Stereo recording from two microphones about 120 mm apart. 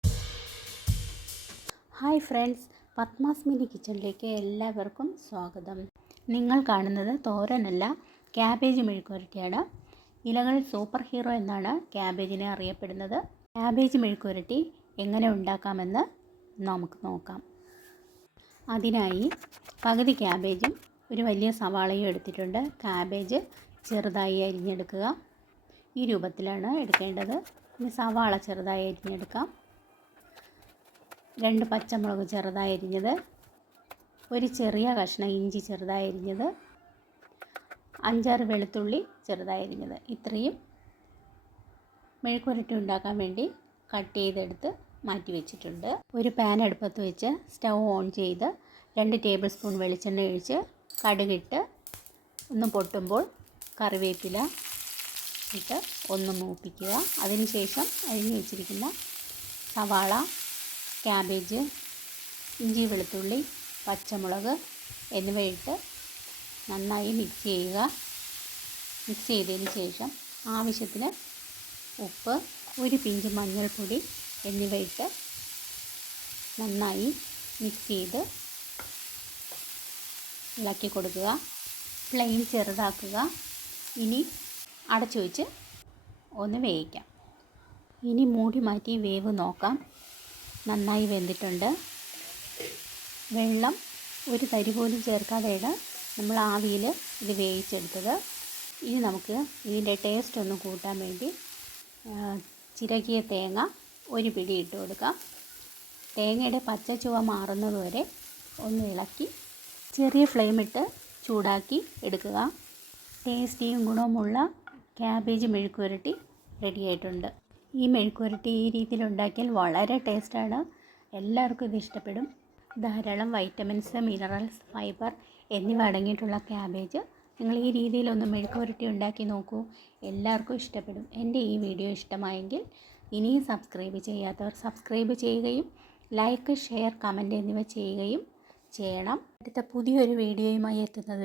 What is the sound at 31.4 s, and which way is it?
A woman's voice, 25° right (ahead or behind).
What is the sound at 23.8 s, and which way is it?
A woman's voice, 25° right (ahead or behind).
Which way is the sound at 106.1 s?
30° right (ahead or behind).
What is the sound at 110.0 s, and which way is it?
Frying, 20° right (ahead or behind).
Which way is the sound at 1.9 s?
25° right (ahead or behind).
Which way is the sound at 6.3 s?
20° right (ahead or behind).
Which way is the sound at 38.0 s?
25° right (ahead or behind).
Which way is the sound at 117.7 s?
25° right (ahead or behind).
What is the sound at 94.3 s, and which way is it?
Frying, 35° right (ahead or behind).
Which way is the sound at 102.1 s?
25° right (ahead or behind).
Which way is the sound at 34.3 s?
25° right (ahead or behind).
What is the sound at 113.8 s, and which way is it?
Speech, 5° right (ahead or behind).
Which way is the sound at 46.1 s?
25° right (ahead or behind).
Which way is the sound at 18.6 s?
25° right (ahead or behind).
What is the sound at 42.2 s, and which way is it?
A woman's voice, 25° right (ahead or behind).